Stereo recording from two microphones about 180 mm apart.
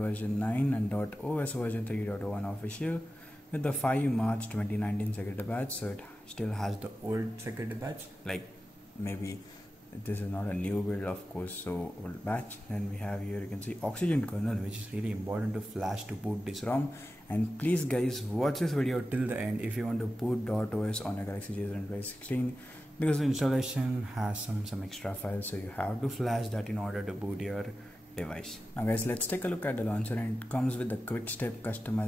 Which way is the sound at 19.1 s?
10° right (ahead or behind).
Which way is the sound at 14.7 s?
5° right (ahead or behind).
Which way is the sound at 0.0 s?
10° left (ahead or behind).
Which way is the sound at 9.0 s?
15° left (ahead or behind).